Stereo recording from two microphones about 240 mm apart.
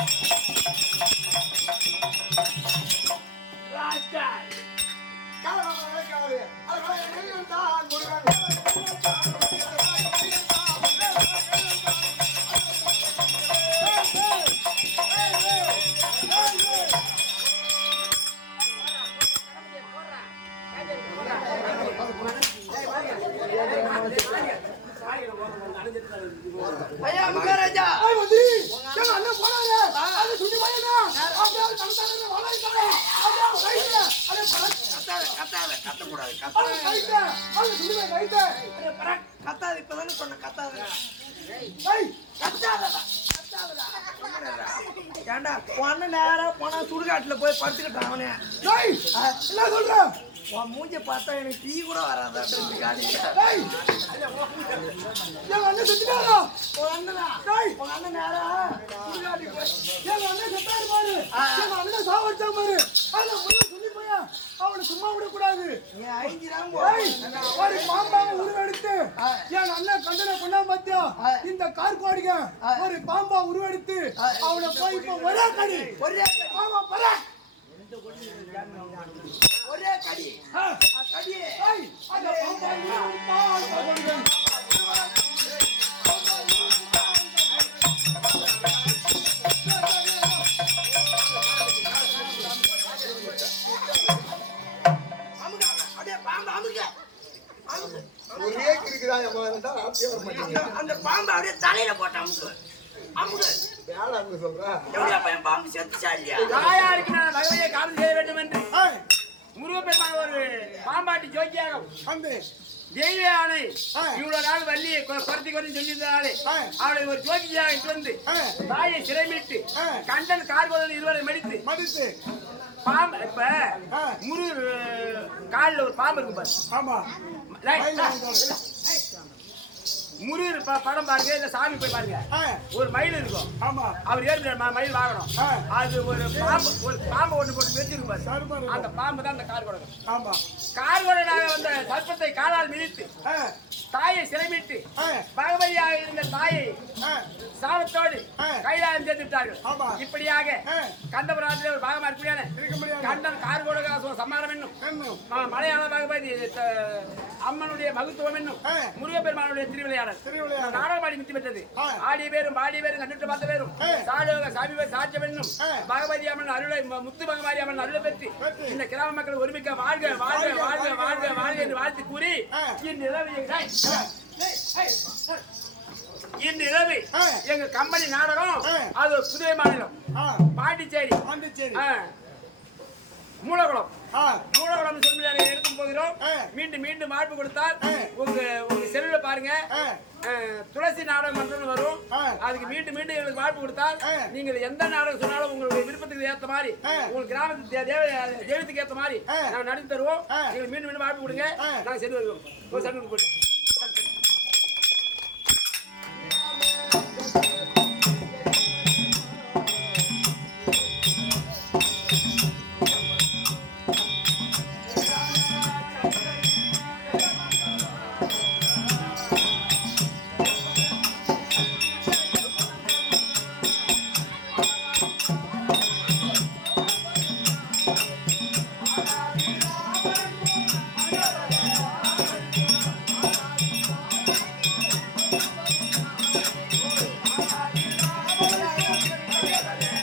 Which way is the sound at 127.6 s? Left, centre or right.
Centre.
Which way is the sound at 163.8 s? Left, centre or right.
Centre.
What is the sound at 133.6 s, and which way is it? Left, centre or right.
A man's voice, centre.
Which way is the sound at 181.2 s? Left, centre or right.
Centre.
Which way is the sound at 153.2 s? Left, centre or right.
Centre.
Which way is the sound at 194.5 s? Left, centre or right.
Centre.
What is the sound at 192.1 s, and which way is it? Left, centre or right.
Speech, centre.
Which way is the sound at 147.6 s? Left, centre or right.
Centre.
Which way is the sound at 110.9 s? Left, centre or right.
Centre.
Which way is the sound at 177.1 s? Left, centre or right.
Centre.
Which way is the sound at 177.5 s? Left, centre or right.
Centre.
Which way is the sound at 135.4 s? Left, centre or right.
Centre.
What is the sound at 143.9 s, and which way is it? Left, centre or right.
A man's voice, centre.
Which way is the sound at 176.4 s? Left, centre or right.
Centre.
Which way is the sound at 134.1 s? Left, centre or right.
Centre.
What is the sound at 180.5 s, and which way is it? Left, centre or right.
Speech, centre.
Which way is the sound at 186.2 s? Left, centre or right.
Centre.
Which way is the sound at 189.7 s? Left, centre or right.
Centre.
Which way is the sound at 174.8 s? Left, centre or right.
Right.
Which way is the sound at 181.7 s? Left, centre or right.
Centre.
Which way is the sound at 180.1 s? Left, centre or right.
Centre.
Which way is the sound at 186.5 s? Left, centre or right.
Centre.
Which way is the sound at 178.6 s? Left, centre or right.
Centre.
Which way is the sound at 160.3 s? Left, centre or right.
Centre.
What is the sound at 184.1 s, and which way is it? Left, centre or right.
Speech, centre.